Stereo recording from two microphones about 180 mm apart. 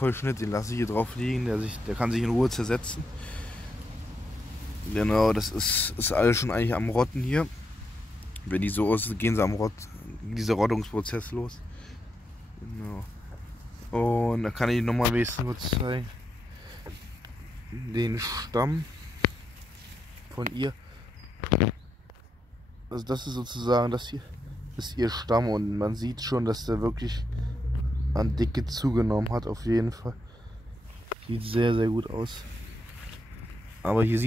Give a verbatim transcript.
Vollschnitt, den lasse ich hier drauf liegen, der, sich, der kann sich in Ruhe zersetzen. Genau, das ist, ist alles schon eigentlich am Rotten hier. Wenn die so aus, gehen sie am Rott, dieser Rottungsprozess los. Genau. Und da kann ich nochmal wenigstens kurz zeigen. Den Stamm von ihr. Also das ist sozusagen, das hier ist ihr Stamm und man sieht schon, dass der wirklich an Dicke zugenommen hat, auf jeden Fall. Sieht sehr, sehr gut aus. Aber hier sieht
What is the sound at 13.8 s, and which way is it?
Speech, 10° left (ahead or behind).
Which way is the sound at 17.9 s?
20° right (ahead or behind).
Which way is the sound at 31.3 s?
30° right (ahead or behind).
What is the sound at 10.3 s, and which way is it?
Speech, centre (ahead or behind).